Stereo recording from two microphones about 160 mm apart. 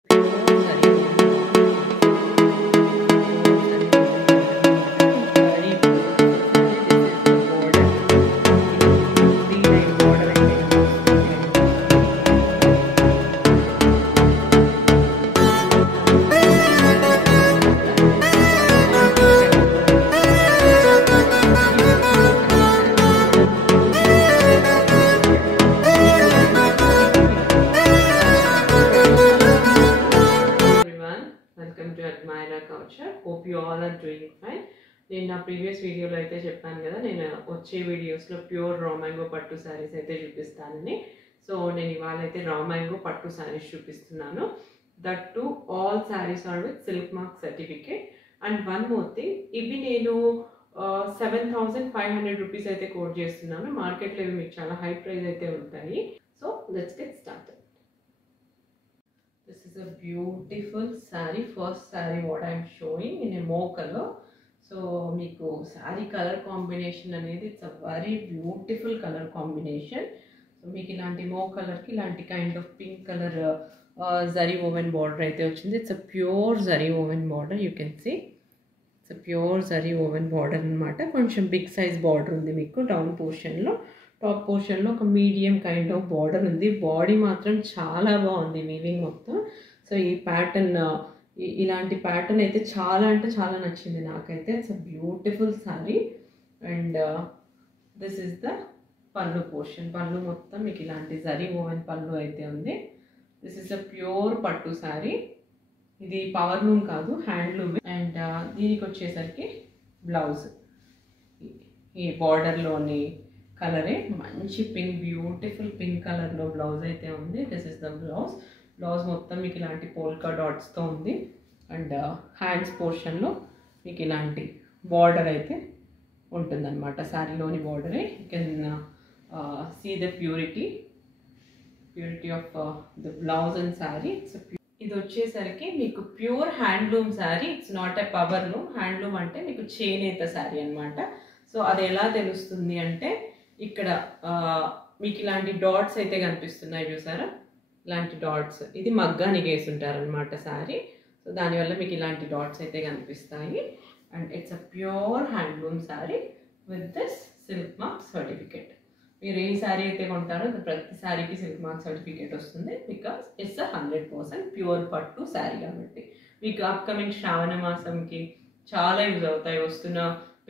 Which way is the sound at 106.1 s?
10° right (ahead or behind).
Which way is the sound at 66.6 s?
10° right (ahead or behind).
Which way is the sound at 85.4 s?
25° right (ahead or behind).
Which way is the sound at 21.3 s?
Centre (ahead or behind).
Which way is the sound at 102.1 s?
10° right (ahead or behind).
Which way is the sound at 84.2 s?
30° right (ahead or behind).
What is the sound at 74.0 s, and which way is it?
Speech, 25° right (ahead or behind).